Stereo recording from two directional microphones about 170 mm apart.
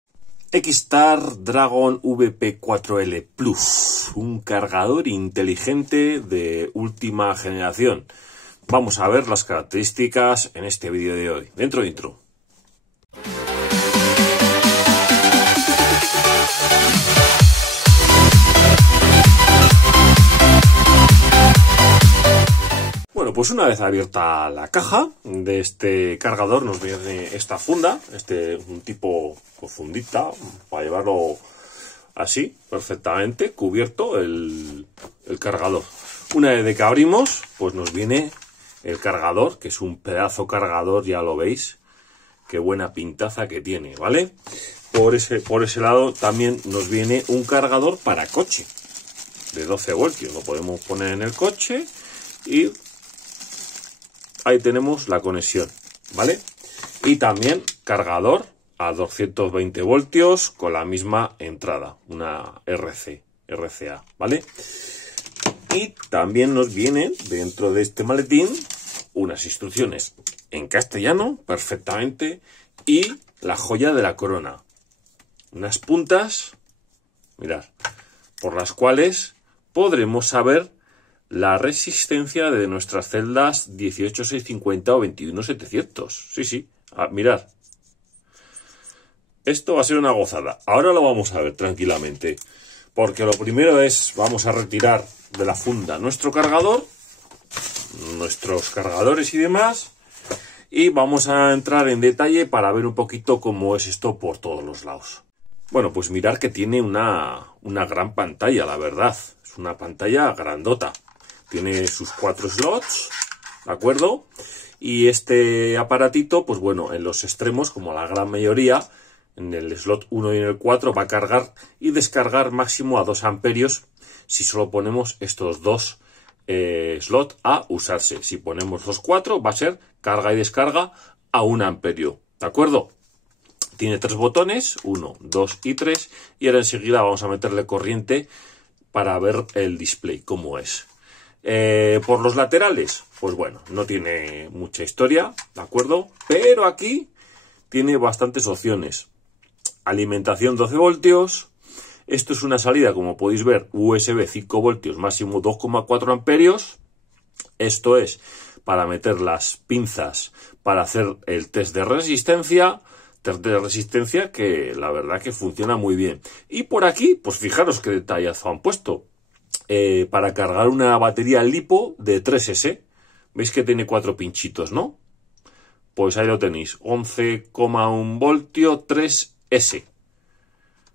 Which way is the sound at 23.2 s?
15° right (ahead or behind).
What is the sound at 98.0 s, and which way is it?
Speech, 5° right (ahead or behind).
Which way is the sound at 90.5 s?
10° right (ahead or behind).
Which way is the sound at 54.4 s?
10° right (ahead or behind).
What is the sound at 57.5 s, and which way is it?
Speech, 5° right (ahead or behind).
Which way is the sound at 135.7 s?
10° right (ahead or behind).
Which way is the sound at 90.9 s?
35° right (ahead or behind).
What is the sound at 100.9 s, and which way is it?
Speech, 15° right (ahead or behind).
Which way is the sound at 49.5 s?
10° right (ahead or behind).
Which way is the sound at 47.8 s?
35° right (ahead or behind).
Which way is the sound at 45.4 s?
Centre (ahead or behind).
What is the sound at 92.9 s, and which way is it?
Speech, 15° right (ahead or behind).